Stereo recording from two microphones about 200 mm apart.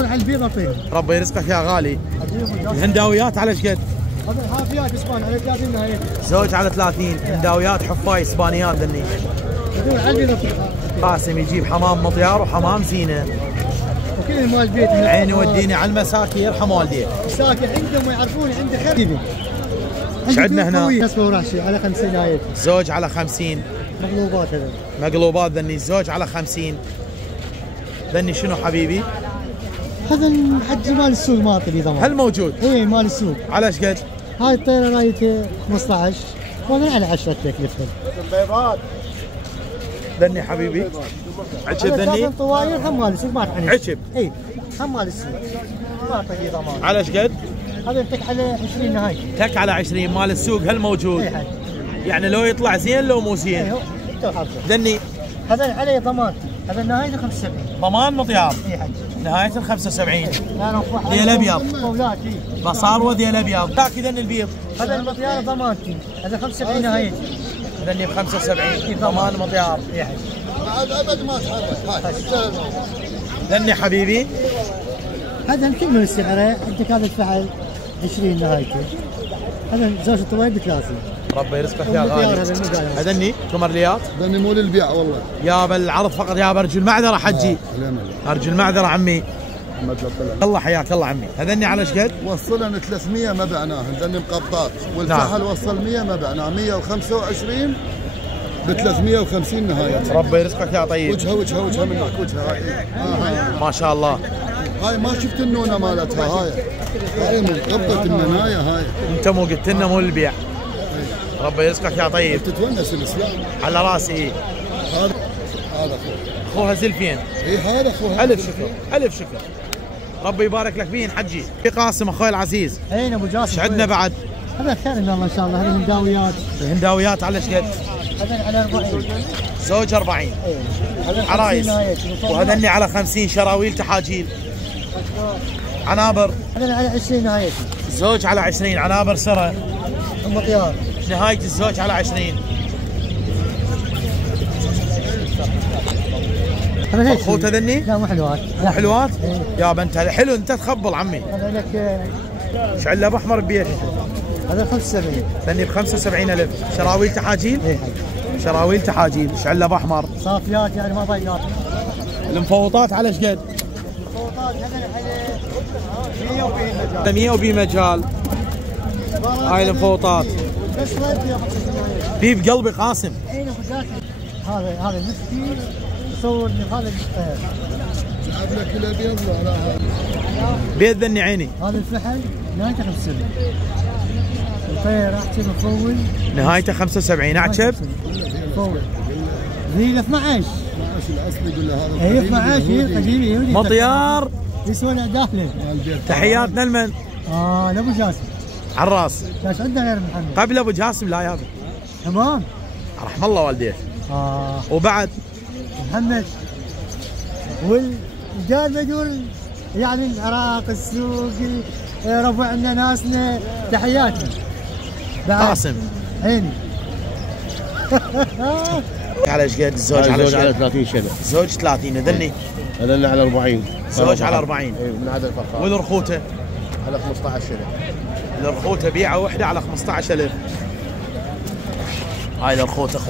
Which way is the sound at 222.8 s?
35° left (ahead or behind).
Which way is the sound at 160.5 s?
10° left (ahead or behind).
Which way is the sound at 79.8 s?
40° left (ahead or behind).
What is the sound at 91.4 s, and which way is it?
Speech, 5° left (ahead or behind).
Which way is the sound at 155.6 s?
10° right (ahead or behind).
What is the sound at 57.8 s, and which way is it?
A man's voice, 10° right (ahead or behind).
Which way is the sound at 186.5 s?
5° right (ahead or behind).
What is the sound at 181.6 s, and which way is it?
Speech, 30° right (ahead or behind).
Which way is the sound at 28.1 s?
5° right (ahead or behind).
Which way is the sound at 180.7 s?
5° right (ahead or behind).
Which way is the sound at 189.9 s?
30° right (ahead or behind).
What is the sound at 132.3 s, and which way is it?
Speech, 15° right (ahead or behind).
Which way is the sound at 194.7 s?
35° right (ahead or behind).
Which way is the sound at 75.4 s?
45° left (ahead or behind).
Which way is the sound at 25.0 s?
Centre (ahead or behind).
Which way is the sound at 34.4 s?
30° left (ahead or behind).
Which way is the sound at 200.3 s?
10° right (ahead or behind).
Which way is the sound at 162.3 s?
40° right (ahead or behind).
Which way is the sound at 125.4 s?
25° left (ahead or behind).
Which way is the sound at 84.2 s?
65° right (ahead or behind).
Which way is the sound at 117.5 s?
70° right (ahead or behind).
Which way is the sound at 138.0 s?
20° right (ahead or behind).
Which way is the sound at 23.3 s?
5° right (ahead or behind).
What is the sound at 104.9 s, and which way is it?
A man's voice, 30° right (ahead or behind).